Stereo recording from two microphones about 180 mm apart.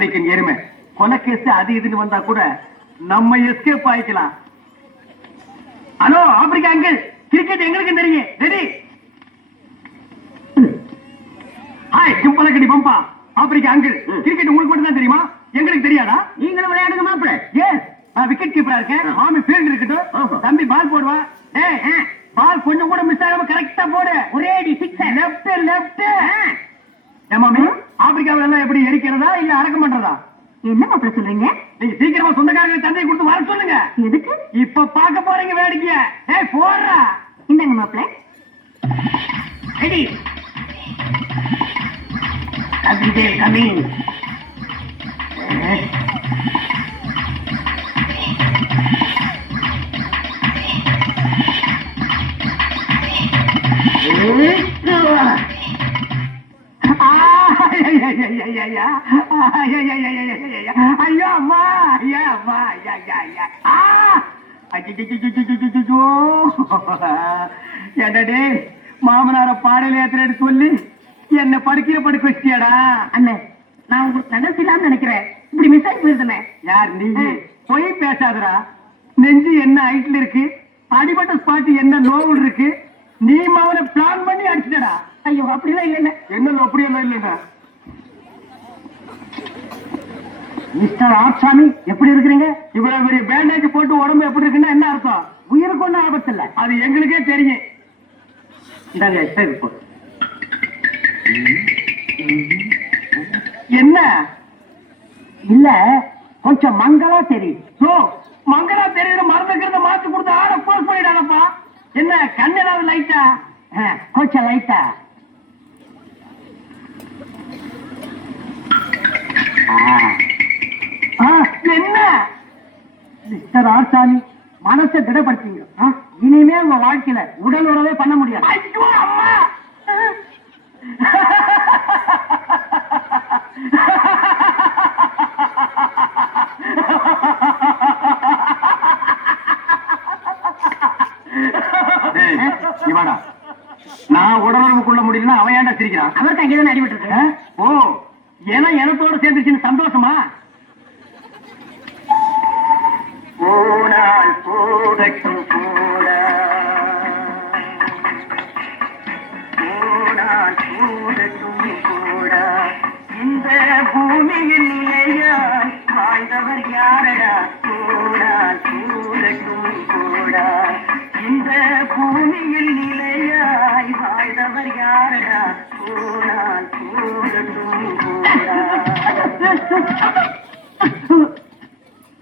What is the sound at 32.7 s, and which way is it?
A man's voice, 45° right (ahead or behind).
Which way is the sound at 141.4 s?
50° right (ahead or behind).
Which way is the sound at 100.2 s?
50° right (ahead or behind).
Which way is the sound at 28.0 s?
50° right (ahead or behind).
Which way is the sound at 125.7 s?
55° right (ahead or behind).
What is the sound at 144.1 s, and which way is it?
A man's voice, 50° right (ahead or behind).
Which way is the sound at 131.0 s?
50° right (ahead or behind).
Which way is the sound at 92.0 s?
50° right (ahead or behind).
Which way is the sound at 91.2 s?
50° right (ahead or behind).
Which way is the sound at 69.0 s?
45° right (ahead or behind).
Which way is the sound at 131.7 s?
50° right (ahead or behind).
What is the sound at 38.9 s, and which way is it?
Gargling, 45° right (ahead or behind).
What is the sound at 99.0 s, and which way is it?
A man's voice, 50° right (ahead or behind).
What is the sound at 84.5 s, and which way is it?
A woman's voice, 45° right (ahead or behind).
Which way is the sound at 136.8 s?
50° right (ahead or behind).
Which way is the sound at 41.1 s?
45° right (ahead or behind).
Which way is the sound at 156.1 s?
45° right (ahead or behind).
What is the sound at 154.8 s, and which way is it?
A man's voice, 45° right (ahead or behind).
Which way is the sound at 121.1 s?
55° right (ahead or behind).